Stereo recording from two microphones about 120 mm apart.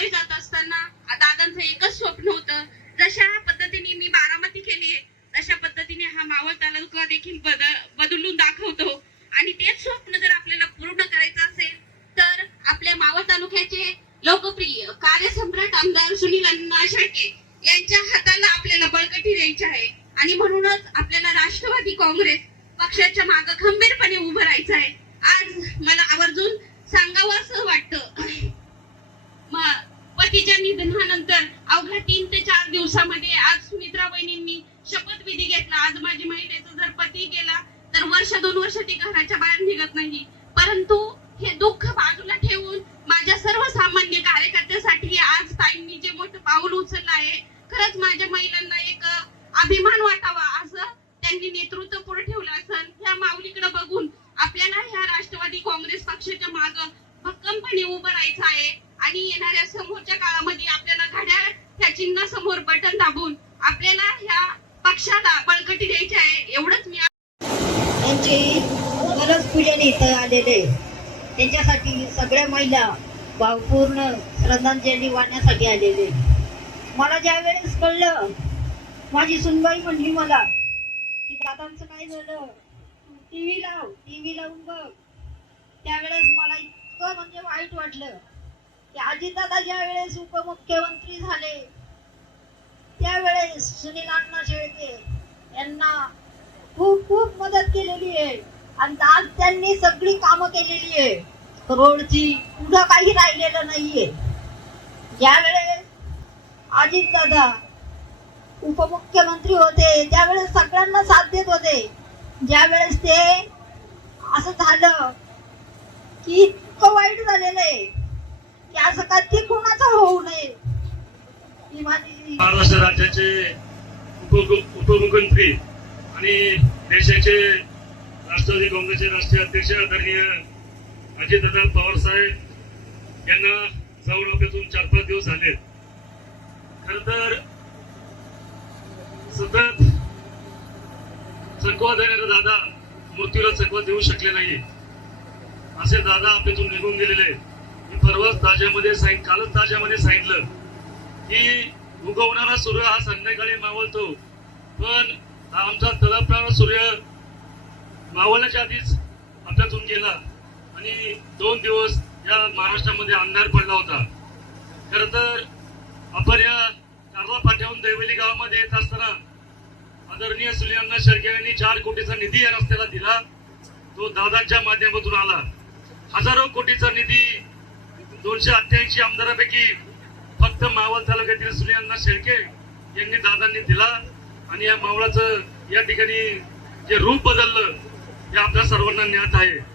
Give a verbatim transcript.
जात असताना दादांचं एकच स्वप्न होतं, जशा पद्धतीने मी बारामती केली आहे तशा पद्धतीने हा मावळ तालुका देखील बदलून दाखवतो. आणि तेच स्वप्न जर आपल्याला पूर्ण करायचं असेल तर आपल्या मावळ तालुक्याचे लोकप्रिय कार्यसम्राट आमदार सुनील अण्णा शेळके यांच्या हाताला आपल्याला बळकटी द्यायची आहे. आणि म्हणूनच आपल्याला राष्ट्रवादी काँग्रेस पक्षाच्या मागे खंबीरपणे उभं राहायचं आहे. आज मला आवर्जून सांगावं असं वाटतं, पतीच्या निधनानंतर अवघ्या तीन ते चार दिवसामध्ये आज सुमित्रा वहिनींनी शपथविधी घेतला. आज माझी महिलेचा जर पती गेला तर वर्ष दोन वर्ष ती घराच्या बाहेर निघत नाही. परंतु हे दुःख बाजूला ठेवून माझ्या सर्वसामान्य कार्यकर्त्यासाठी आज ताईंनी जे मोठं पाऊल उचललं आहे, खरंच माझ्या महिलांना एक अभिमान वाटावा असं त्यांनी नेतृत्व पुढे ठेवलं असेल. ह्या माऊलीकडे बघून आपल्याला ह्या राष्ट्रवादी काँग्रेस पक्षाच्या मागे भक्कमपणे उभं राहायचं आहे. आणि येणाऱ्या समोरच्या काळामध्ये आपल्याला घड्याळ ह्या चिन्ह समोर बटन दाबून आपल्याला ह्या पक्षाला बळकटी द्यायची आहे. एवढंच मी त्यांचे कलश पूजन इथं आलेले, त्यांच्यासाठी सगळ्या महिला भावपूर्ण श्रद्धांजली वाहण्यासाठी आलेले. मला ज्या वेळेस कळलं, माझी सुनबाई म्हणली मला की दादांचं काय झालं, टीव्ही लाव टीव्ही लावून बघ. त्यावेळेस मला इतकं म्हणजे वाईट वाटलं की अजितदादा ज्या वेळेस उपमुख्यमंत्री झाले त्यावेळेस सुनील अण्णा शेळके यांना खूप खूप मदत केलेली आहे. आणि आज त्यांनी सगळी कामं केलेली आहे. रोडची पुढं काही राहिलेलं नाहीये. ज्या वेळेस अजितदादा उपमुख्यमंत्री होते त्यावेळेस सगळ्यांना साथ देत होते. ज्या वेळेस ते असं झालं की इतकं वाईट झालेलं आहे की असं कधी कोणाचं होऊ नये. महाराष्ट्र राज्याचे उपमुख्यमंत्री आणि देशाचे राष्ट्रवादी काँग्रेसचे राष्ट्रीय अध्यक्ष आदरणीय अजितदादा पवार साहेब यांना जाऊन आपल्यातून चार पाच दिवस झालेत. खर तर सतत चकवा देणारे दादा मृत्यूला चकवा देऊ शकले नाही असे दादा आपल्यातून निघून गेलेले. मी परवाच ताज्यामध्ये सांगितलं कालच ताज्यामध्ये सांगितलं की उगवणारा सूर्य हा संध्याकाळी मावळतो, पण आमचा तळपणारा सूर्य मावळण्याच्या आधीच आपल्यातून गेला आणि दोन दिवस या महाराष्ट्रामध्ये अंधार पडला होता. खर तर आपण या कारवा पाट्याहून दैवली गावामध्ये येत असताना आदरणीय सुनील अण्णा शेळके यांनी चार कोटीचा निधी या रस्त्याला दिला. तो दादांच्या माध्यमातून आला. हजारो कोटीचा निधी दोनशे अठ्ठ्याऐंशी आमदारांपैकी फक्त मावळ तालुक्यातील सुनील अण्णा शेळके यांनी दादांनी दिला. आणि या मावळाचं या ठिकाणी जे रूप बदललं हे आपल्या सर्वांना ज्ञात आहे.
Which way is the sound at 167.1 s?
35° right (ahead or behind).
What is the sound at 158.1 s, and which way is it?
A man's voice, 35° right (ahead or behind).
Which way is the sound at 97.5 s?
45° right (ahead or behind).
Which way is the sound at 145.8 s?
40° right (ahead or behind).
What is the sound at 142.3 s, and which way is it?
Telephone, 35° right (ahead or behind).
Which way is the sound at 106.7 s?
45° right (ahead or behind).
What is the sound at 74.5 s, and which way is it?
A woman's voice, 45° right (ahead or behind).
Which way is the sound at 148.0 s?
40° right (ahead or behind).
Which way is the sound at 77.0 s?
50° right (ahead or behind).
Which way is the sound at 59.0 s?
40° right (ahead or behind).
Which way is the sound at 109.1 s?
40° right (ahead or behind).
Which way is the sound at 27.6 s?
90° right.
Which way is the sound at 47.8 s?
40° right (ahead or behind).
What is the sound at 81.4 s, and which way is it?
A woman's voice, 50° right (ahead or behind).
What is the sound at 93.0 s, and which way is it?
A woman's voice, 45° right (ahead or behind).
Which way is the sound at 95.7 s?
45° right (ahead or behind).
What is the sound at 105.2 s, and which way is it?
A woman's voice, 45° right (ahead or behind).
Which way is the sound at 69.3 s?
50° right (ahead or behind).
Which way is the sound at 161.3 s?
40° right (ahead or behind).